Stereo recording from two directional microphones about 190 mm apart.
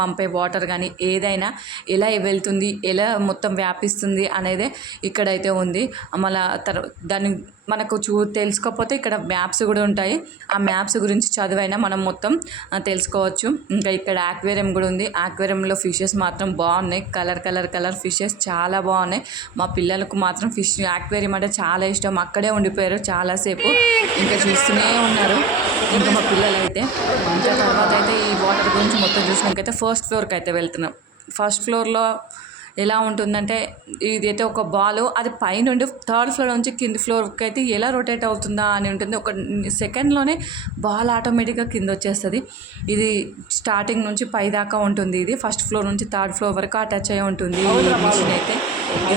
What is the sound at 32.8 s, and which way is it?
A man's voice, 30° right (ahead or behind).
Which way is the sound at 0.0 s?
20° right (ahead or behind).